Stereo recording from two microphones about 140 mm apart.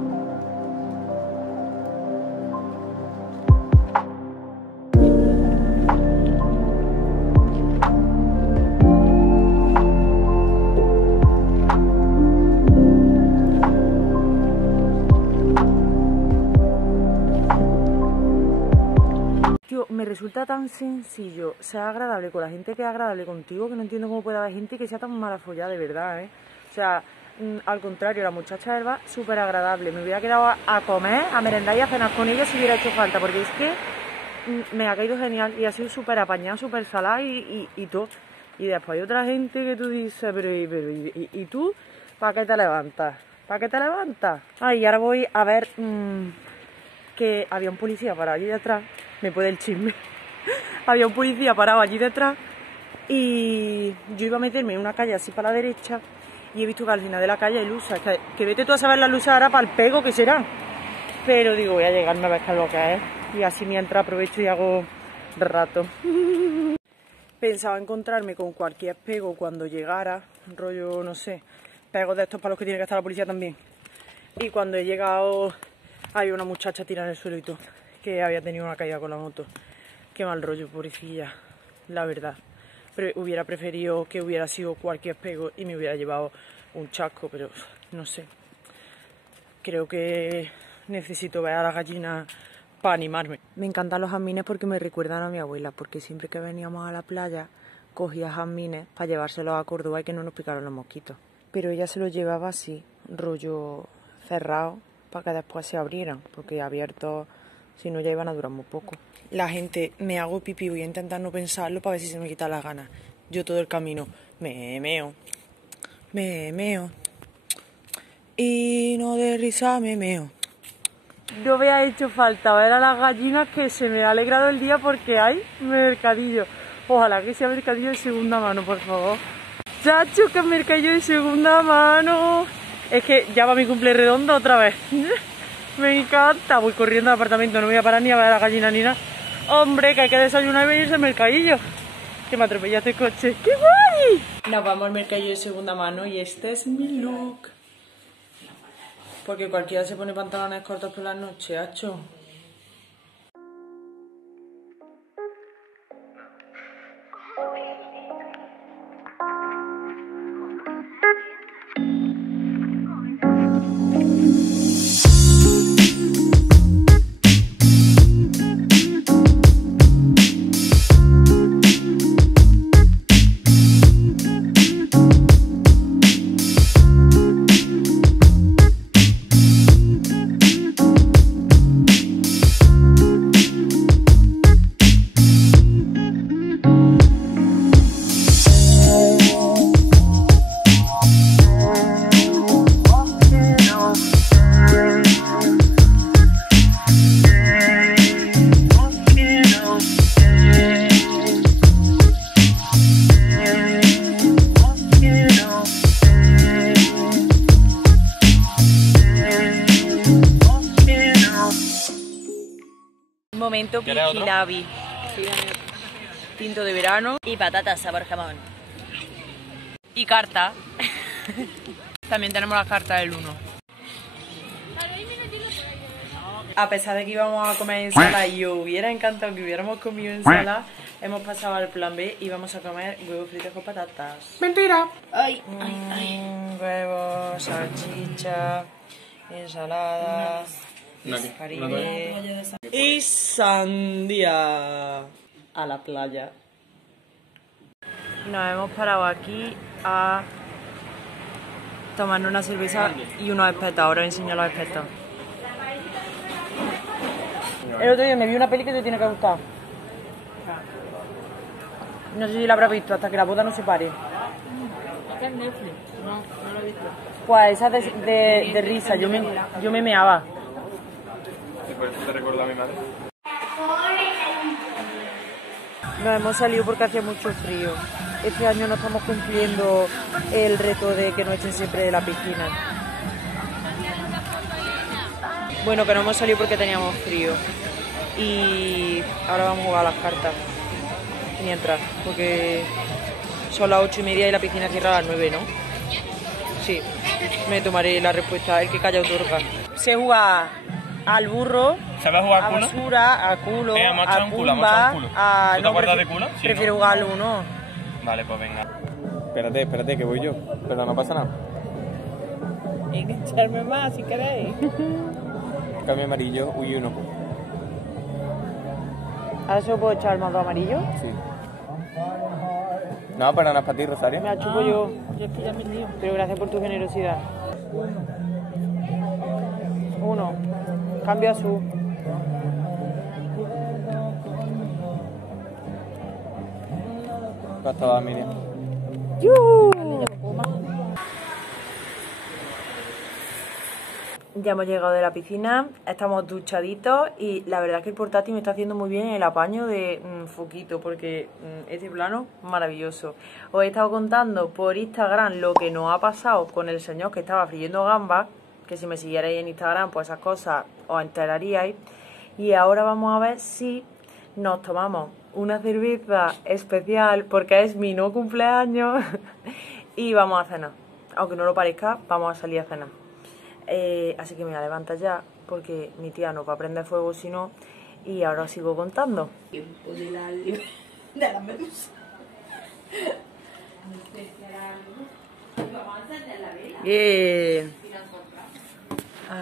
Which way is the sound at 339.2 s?
15° left (ahead or behind).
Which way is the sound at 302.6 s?
30° left (ahead or behind).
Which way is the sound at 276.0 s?
20° left (ahead or behind).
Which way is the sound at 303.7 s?
65° left (ahead or behind).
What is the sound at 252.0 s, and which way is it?
Speech, 20° left (ahead or behind).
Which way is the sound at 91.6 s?
15° left (ahead or behind).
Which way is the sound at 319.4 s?
Centre (ahead or behind).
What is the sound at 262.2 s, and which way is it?
A man's voice, 10° left (ahead or behind).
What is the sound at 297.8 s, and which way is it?
Speech, centre (ahead or behind).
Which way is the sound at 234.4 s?
25° left (ahead or behind).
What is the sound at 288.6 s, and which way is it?
Speech, 10° left (ahead or behind).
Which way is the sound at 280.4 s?
20° left (ahead or behind).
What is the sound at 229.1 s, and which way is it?
Speech, 5° left (ahead or behind).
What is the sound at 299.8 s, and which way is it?
A man's voice, 25° left (ahead or behind).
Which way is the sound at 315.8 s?
25° left (ahead or behind).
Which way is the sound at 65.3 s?
25° left (ahead or behind).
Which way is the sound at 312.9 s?
35° right (ahead or behind).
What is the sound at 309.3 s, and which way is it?
A man's voice, 25° left (ahead or behind).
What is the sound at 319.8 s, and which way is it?
Speech, 15° left (ahead or behind).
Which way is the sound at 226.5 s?
Centre (ahead or behind).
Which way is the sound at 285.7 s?
10° left (ahead or behind).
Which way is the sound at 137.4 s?
10° left (ahead or behind).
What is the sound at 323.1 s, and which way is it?
A man's voice, 25° left (ahead or behind).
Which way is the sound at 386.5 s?
5° left (ahead or behind).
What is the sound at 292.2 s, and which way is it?
Speech, 15° left (ahead or behind).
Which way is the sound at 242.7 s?
30° right (ahead or behind).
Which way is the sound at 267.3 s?
20° left (ahead or behind).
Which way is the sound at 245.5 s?
45° left (ahead or behind).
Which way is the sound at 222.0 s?
5° right (ahead or behind).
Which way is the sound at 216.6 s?
Centre (ahead or behind).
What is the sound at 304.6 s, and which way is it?
A man's voice, 25° left (ahead or behind).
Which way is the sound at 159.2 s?
5° left (ahead or behind).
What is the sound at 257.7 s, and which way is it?
Speech, 20° left (ahead or behind).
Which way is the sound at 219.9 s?
10° left (ahead or behind).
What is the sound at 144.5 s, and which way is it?
Speech, 45° left (ahead or behind).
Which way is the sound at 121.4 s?
20° left (ahead or behind).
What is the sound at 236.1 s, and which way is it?
Speech, 5° left (ahead or behind).